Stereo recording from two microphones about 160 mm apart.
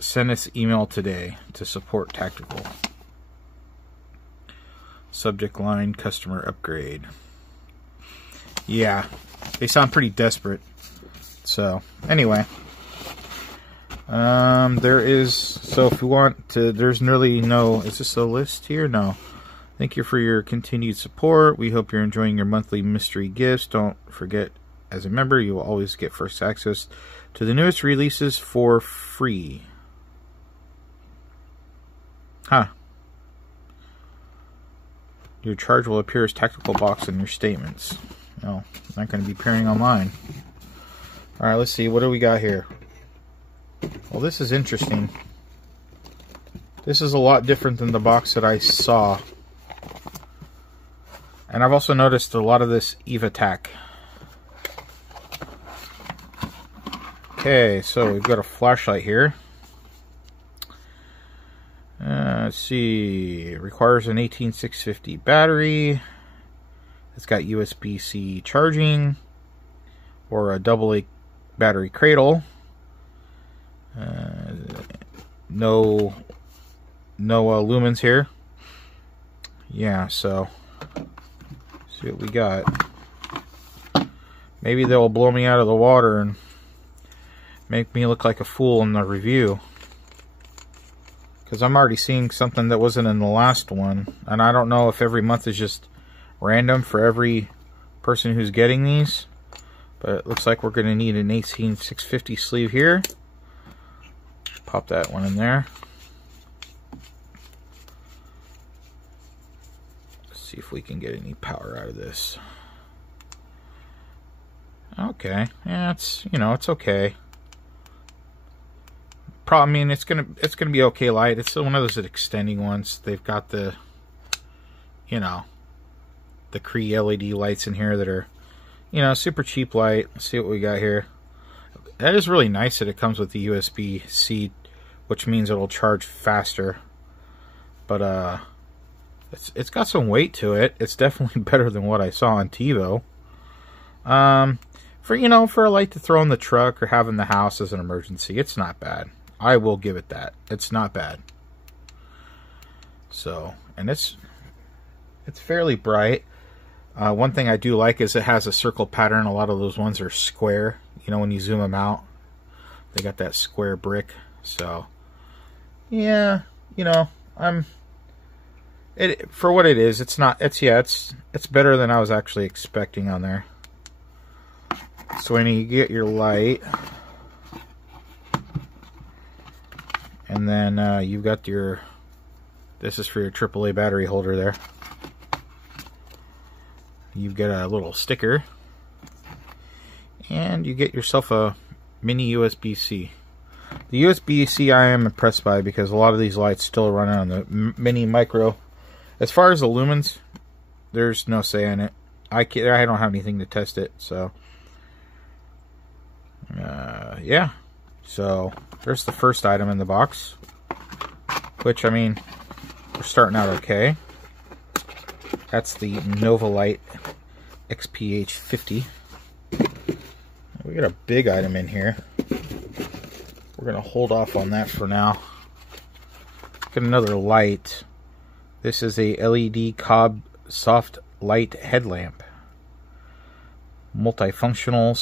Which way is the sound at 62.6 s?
10° left (ahead or behind).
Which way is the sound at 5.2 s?
10° left (ahead or behind).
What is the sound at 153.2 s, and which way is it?
Speech, 15° left (ahead or behind).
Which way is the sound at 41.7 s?
25° left (ahead or behind).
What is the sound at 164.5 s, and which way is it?
Speech, 10° left (ahead or behind).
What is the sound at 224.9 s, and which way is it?
Speech, 25° left (ahead or behind).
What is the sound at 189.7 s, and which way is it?
Speech, 15° left (ahead or behind).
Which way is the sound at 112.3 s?
5° left (ahead or behind).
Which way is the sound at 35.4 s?
15° left (ahead or behind).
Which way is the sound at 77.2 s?
10° left (ahead or behind).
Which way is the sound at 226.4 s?
10° left (ahead or behind).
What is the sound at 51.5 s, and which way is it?
Speech, 10° left (ahead or behind).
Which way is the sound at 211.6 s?
10° left (ahead or behind).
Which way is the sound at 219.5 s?
70° left (ahead or behind).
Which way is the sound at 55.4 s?
20° left (ahead or behind).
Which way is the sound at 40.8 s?
20° left (ahead or behind).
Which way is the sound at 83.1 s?
20° left (ahead or behind).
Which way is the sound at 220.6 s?
65° left (ahead or behind).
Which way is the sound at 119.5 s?
10° left (ahead or behind).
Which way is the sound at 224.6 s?
45° left (ahead or behind).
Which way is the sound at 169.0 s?
Centre (ahead or behind).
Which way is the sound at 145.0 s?
15° left (ahead or behind).